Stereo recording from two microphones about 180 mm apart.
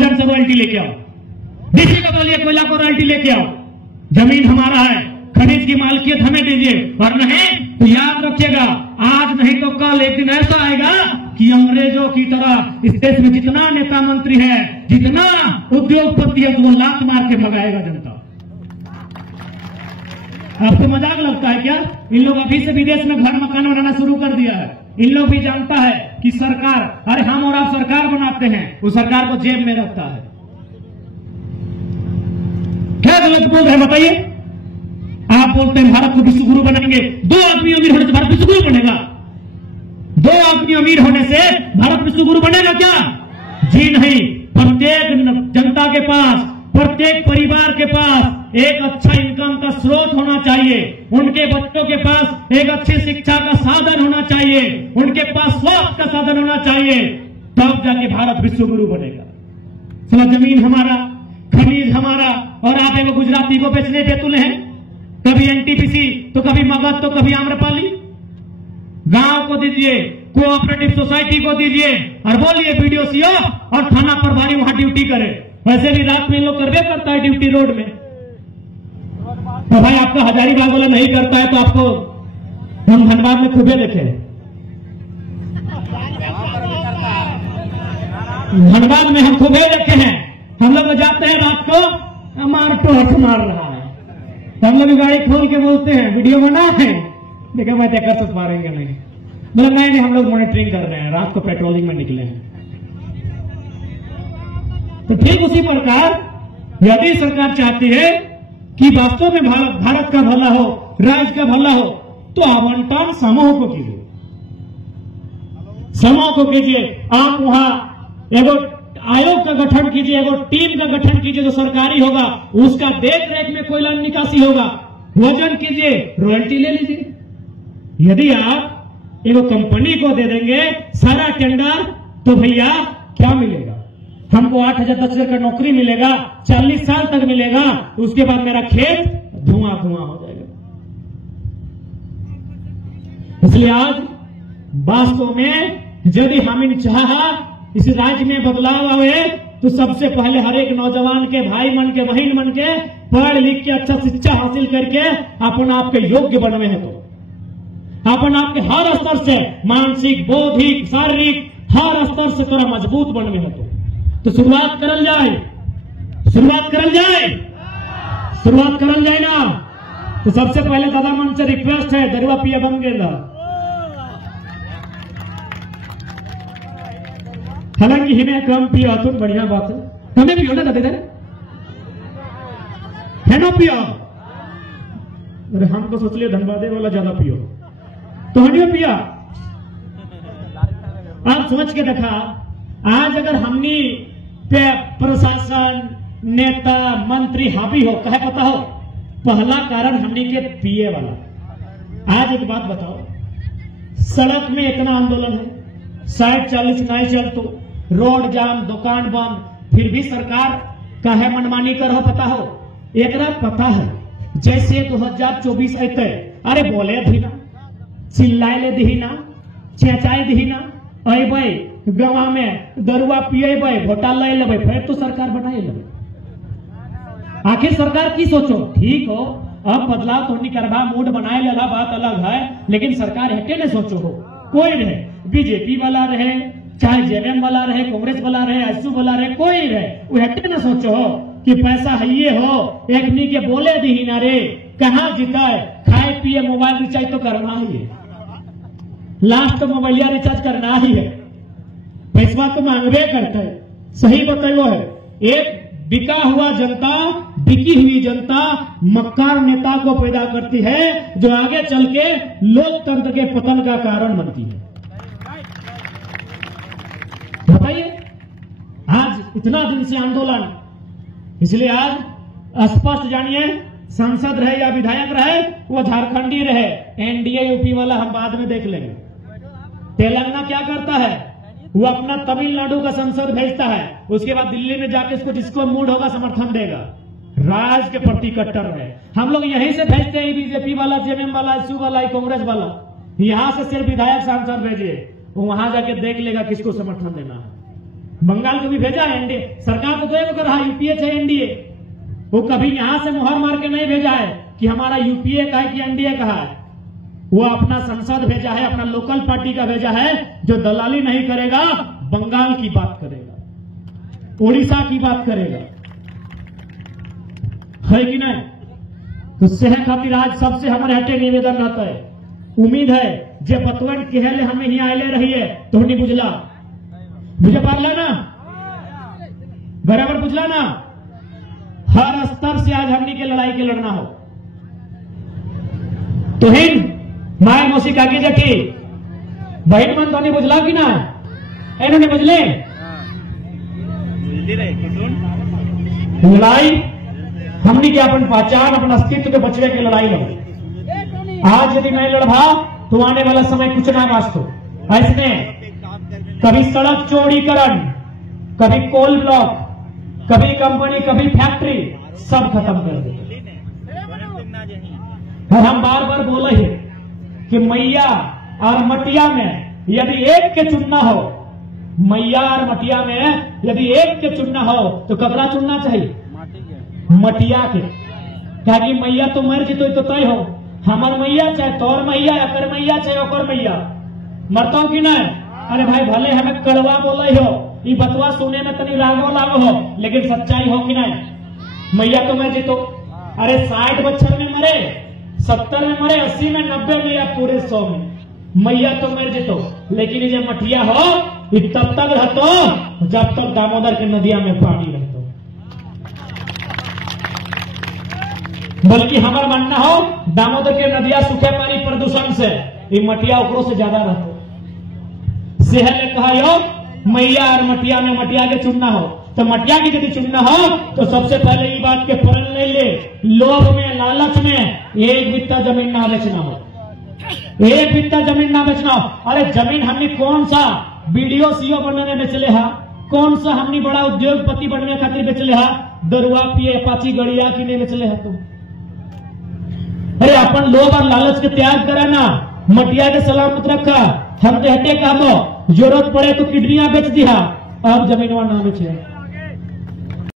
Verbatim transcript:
से रॉयल्टी लेके आओ, डीसी को बोलिए कोयला को रॉयल्टी लेके आओ, जमीन हमारा है, खनिज की मालकियत हमें दीजिए, और नहीं तो याद रखिएगा आज नहीं तो कल एक दिन ऐसा आएगा कि अंग्रेजों की तरह इस देश में जितना नेता मंत्री है, जितना उद्योगपति है, तो वो लात मार के भगाएगा जनता। आपको मजाक लगता है क्या? इन लोग अभी से विदेश में घर मकान बनाना शुरू कर दिया है। इन लोग भी जानता है कि सरकार, अरे हम और आप सरकार बनाते हैं, वो सरकार को जेब में रखता है। क्या गलत बोल रहे हैं बताइए? आप बोलते हैं भारत को विश्व गुरु बनाएंगे, दो आदमी अमीर होने से भारत विश्व गुरु बनेगा? दो आदमी अमीर होने से भारत विश्व गुरु बनेगा क्या? जी नहीं। प्रत्येक जनता के पास, प्रत्येक परिवार के पास एक अच्छा इनकम का स्रोत होना चाहिए, उनके बच्चों के पास एक अच्छी शिक्षा का साधन होना चाहिए, उनके पास स्वास्थ्य का साधन होना चाहिए, तब जाके भारत विश्व गुरु बनेगा। समझ, जमीन हमारा, खनिज हमारा, और आप एगो गुजराती को बेचने पे तुले हैं, कभी एनटीपीसी तो कभी मगध तो कभी आम्रपाली। गांव को दीजिए, कोऑपरेटिव सोसाइटी को दीजिए, और बोलिए बीडीओसीओ और थाना प्रभारी वहां ड्यूटी करे। वैसे भी रात में लोग करवे करता है ड्यूटी रोड में। तो भाई आपका हजारीबाग वाला नहीं करता है तो आपको हम धनबाद में खूबे देखे। धनबाद में हम खूबे देखे हैं। हम लोग जाते हैं रात को, मार टोक मार रहा है, तो हम लोग गाड़ी खोल के बोलते हैं वीडियो बना है, देखा मैं देखा तो मारेंगे नहीं, बोला नहीं नहीं हम लोग मॉनिटरिंग कर रहे हैं, रात को पेट्रोलिंग में निकले हैं। तो ठीक उसी प्रकार यदि सरकार चाहती है कि वास्तव में भारत भारत का भला हो, राज्य का भला हो, तो आवंटन समूह को कीजिए, समूह को कीजिए। आप वहां एगो आयोग का गठन कीजिए, एगो टीम का गठन कीजिए जो सरकारी होगा, उसका देख रेख में कोयला निकासी होगा, वजन कीजिए, रॉयल्टी ले लीजिए। यदि आप एगो कंपनी को दे देंगे सारा टेंडर, तो भैया क्या मिलेगा? हमको आठ हजार दस हजार का नौकरी मिलेगा, चालीस साल तक मिलेगा, उसके बाद मेरा खेत धुआं धुआं हो जाएगा। इसलिए आज वास्तव में यदि हम चाहा इस राज्य में बदलाव आए, तो सबसे पहले हर एक नौजवान के, भाई मन के, बहन मन के पढ़ लिख के अच्छा शिक्षा हासिल करके अपन आप के योग्य बनवे हैं, तो अपन आपके हर स्तर से मानसिक, बौद्धिक, शारीरिक हर स्तर से थोड़ा मजबूत बनवे हैं, तो तो शुरुआत करल जाए, शुरुआत करल जाए, शुरुआत करल जाए ना। तो सबसे पहले दादा मन से रिक्वेस्ट है, दरुआ पिया बन गए। हालांकि हिमें कम पिया तो बढ़िया बात है, हमें भी हो ना दादा है ना पियो। अरे हम तो सोच लिया धनबादे वाला ज्यादा पियो, तो हमें पिया। आप समझ के देखा, आज अगर हमने पे प्रशासन, नेता, मंत्री हावी हो, कहे पता हो, पहला कारण हमने के पिए वाला। आज एक बात बताओ, सड़क में इतना आंदोलन है, साठ चालीस नहीं चल तो रोड जाम, दुकान बंद, फिर भी सरकार काहे मनमानी कर हो पता हो? एक पता है जैसे दो हजार चौबीस आते, अरे बोले दी ना, चिल्लाए ले दी ना, चेचाई दी ना, अबे गवा में दरुआ पिए, वोटा ले लेबे, फिर तो सरकार बनाए लेबे। आखिर सरकार की सोचो, ठीक हो अब बदलाव तो नहीं करवा, मूड बनाए लेला बात अलग है, लेकिन सरकार हटे ने सोचो हो, कोई रहे बीजेपी वाला रहे चाहे जेएमएम वाला रहे, कांग्रेस वाला रहे, एसयू वाला रहे, कोई रहे वो हटे न सोचो हो कि पैसा है ये हो एक नी के बोले दी ना रे कहाँ जीता है, खाए पिए मोबाइल रिचार्ज तो करना ही है, लास्ट तो मोबाइल रिचार्ज करना ही है, पैसा तो मांगवे करता है। सही बताइयो है, एक बिका हुआ जनता, बिकी हुई जनता मक्कार नेता को पैदा करती है जो आगे चल के लोकतंत्र के पतन का कारण बनती है। बताइए आज इतना दिन से आंदोलन, इसलिए आज स्पष्ट जानिए सांसद रहे या विधायक रहे वो झारखंडी रहे, एनडीए यूपी वाला हम बाद में देख लेंगे। तेलंगाना क्या करता है, वो अपना तमिलनाडु का संसद भेजता है, उसके बाद दिल्ली में जाके इसको जिसको मूड होगा समर्थन देगा, राज के प्रति कट्टर है। हम लोग यहीं से भेजते हैं बीजेपी वाला, जेएमएम वाला, एसयू वाला, कांग्रेस वाला, यहां से सिर्फ विधायक सांसद भेजिए, वो वहां जाके देख लेगा किसको समर्थन देना है। बंगाल को भी भेजा है एनडीए सरकार को, तो कर रहा यूपीए है एनडीए, वो कभी यहां से मुहर मार के नहीं भेजा है कि हमारा यूपीए का है कि एनडीए का है, वो अपना संसद भेजा है, अपना लोकल पार्टी का भेजा है जो दलाली नहीं करेगा, बंगाल की बात करेगा, उड़ीसा की बात करेगा, है कि नहीं। तो सेहत खातिर आज सबसे हमारे हटे निवेदन रहता है, उम्मीद है जे बतवन कहले हमें ही आए रही है तो नहीं बुझला, मुझे पारला ना बराबर बुझला ना, हर स्तर से आज हमनी के लड़ाई के लड़ना हो। तो हिंद माय मौसी काकी जटी बहन मन तो नहीं बुझला कि ना, इन्होंने बुझले लड़ाई हमनी के अपन पहचान अपन अस्तित्व के बचवे के लड़ाई लड़ी। आज यदि नहीं लड़भा तो आने वाला समय कुछ ना वास्तव, ऐसने कभी सड़क चौड़ीकरण, कभी कोल ब्लॉक, कभी कंपनी, कभी फैक्ट्री, सब खत्म कर दे। और हम बार बार बोले हैं कि मैया और मटिया में यदि एक के चुनना हो, मैया और मटिया में यदि एक के चुनना हो तो कबरा चुनना चाहिए, मटिया के, ताकि मैया तो मर जी तो तय हो, हमार मैया चाहे तोर मैया, अकर मैया चाहे ओकर मैया, मरता हूं कि नहीं। अरे भाई भले हमें कड़वा बोले हो, ये बतवा सुने में तनी रागो लागो हो, लेकिन सच्चाई हो कि नहीं, मैया तो मर जी तो, अरे साठ बच्चर में मरे, सत्तर में मरे, अस्सी में, नब्बे में या पूरे सौ में, मैया तो मर जी तो, लेकिन जब मठिया हो ये तब तक रहतो जब तक दामोदर के नदिया में पानी रहतो। बल्कि हमारा मानना हो दामोदर के नदिया सूखे पानी प्रदूषण से ये मटिया ओकरों से ज्यादा रहतो। सेहले कहा यो मैया और मटिया में मटिया के चुनना हो तो मटिया की यदि चुनना हो तो सबसे पहले ये बात के फल नहीं ले, लोभ में लालच में एक बित्ता जमीन ना बेचना हो, एक बित्ता जमीन ना बेचना हो। अरे जमीन हमने कौन सा बीडीओ सीओ बनने में बेचले हा, कौन सा हमने बड़ा उद्योगपति बनने खातिर बेचले हा, दरुआ पिए अपाची गड़िया की नहीं बेचले हा। तुम अरे अपन लोभ और लालच के त्याग करे ना, मटिया के सलामत रखा, हम तो हटे का तो जरूरत पड़े तो किडनियां बेच दिया, अब जमीन वहां ना बेचे।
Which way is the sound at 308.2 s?
30° right (ahead or behind).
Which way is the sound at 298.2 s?
35° right (ahead or behind).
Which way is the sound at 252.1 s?
35° right (ahead or behind).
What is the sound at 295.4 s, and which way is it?
A man's voice, 35° right (ahead or behind).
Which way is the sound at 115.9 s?
35° right (ahead or behind).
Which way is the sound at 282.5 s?
30° right (ahead or behind).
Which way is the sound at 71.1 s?
50° right (ahead or behind).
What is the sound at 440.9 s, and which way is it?
A man's voice, 35° right (ahead or behind).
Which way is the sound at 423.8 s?
25° right (ahead or behind).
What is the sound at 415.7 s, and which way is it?
A man's voice, 20° right (ahead or behind).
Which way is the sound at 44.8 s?
50° right (ahead or behind).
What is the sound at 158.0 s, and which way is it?
A man's voice, 35° right (ahead or behind).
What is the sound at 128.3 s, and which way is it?
A man's voice, 45° right (ahead or behind).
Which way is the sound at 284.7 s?
50° right (ahead or behind).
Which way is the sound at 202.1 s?
35° right (ahead or behind).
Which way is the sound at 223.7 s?
65° right (ahead or behind).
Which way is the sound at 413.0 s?
20° right (ahead or behind).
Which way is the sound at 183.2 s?
45° right (ahead or behind).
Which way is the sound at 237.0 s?
40° right (ahead or behind).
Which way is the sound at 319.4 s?
30° right (ahead or behind).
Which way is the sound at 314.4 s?
30° right (ahead or behind).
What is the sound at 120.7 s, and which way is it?
A man's voice, 35° right (ahead or behind).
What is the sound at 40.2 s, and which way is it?
A man's voice, 65° right (ahead or behind).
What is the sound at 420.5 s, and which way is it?
A man's voice, 25° right (ahead or behind).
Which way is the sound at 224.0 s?
35° right (ahead or behind).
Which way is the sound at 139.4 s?
35° right (ahead or behind).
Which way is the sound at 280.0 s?
35° right (ahead or behind).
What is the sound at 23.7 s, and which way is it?
A man's voice, 55° right (ahead or behind).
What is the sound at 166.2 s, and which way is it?
A man's voice, 40° right (ahead or behind).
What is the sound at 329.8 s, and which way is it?
A man's voice, 45° right (ahead or behind).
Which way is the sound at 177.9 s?
40° right (ahead or behind).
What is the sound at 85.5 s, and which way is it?
Vehicle, 40° left (ahead or behind).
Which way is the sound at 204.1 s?
30° right (ahead or behind).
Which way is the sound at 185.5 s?
40° right (ahead or behind).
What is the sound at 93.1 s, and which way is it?
A man's voice, 30° right (ahead or behind).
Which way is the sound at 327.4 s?
45° right (ahead or behind).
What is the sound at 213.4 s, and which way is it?
A man's voice, 35° right (ahead or behind).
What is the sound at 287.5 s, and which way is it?
A man's voice, 60° right (ahead or behind).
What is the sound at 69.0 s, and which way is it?
A man's voice, 60° right (ahead or behind).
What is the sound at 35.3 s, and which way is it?
A man's voice, 60° right (ahead or behind).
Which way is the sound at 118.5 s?
35° right (ahead or behind).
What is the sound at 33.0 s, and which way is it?
A man's voice, 65° right (ahead or behind).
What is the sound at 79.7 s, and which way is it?
A man's voice, 40° right (ahead or behind).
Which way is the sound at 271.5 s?
35° right (ahead or behind).